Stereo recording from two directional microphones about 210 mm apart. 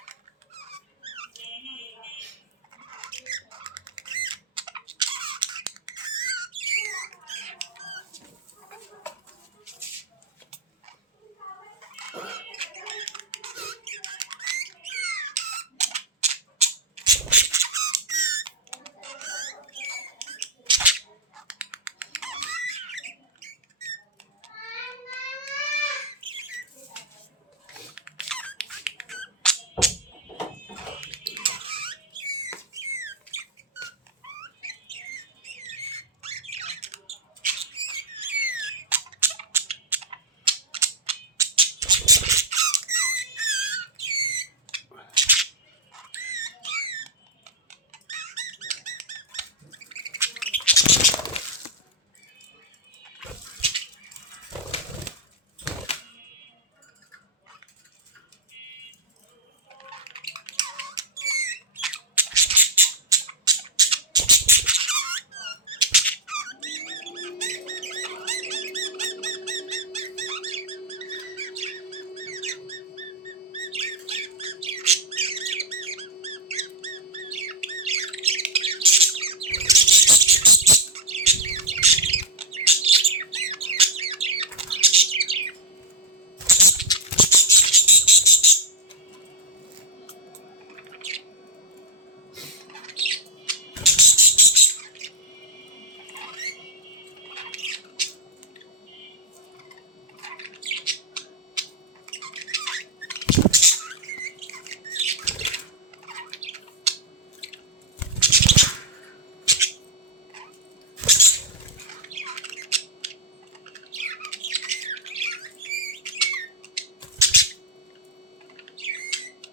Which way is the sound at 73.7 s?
30° right (ahead or behind).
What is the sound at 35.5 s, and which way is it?
Squawk, 30° right (ahead or behind).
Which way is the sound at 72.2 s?
30° right (ahead or behind).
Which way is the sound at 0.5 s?
30° right (ahead or behind).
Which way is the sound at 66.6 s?
35° right (ahead or behind).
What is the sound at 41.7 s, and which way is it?
Rodents, 20° right (ahead or behind).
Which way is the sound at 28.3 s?
5° left (ahead or behind).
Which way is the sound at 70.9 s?
30° right (ahead or behind).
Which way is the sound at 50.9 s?
30° left (ahead or behind).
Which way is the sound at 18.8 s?
25° right (ahead or behind).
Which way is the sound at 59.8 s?
25° right (ahead or behind).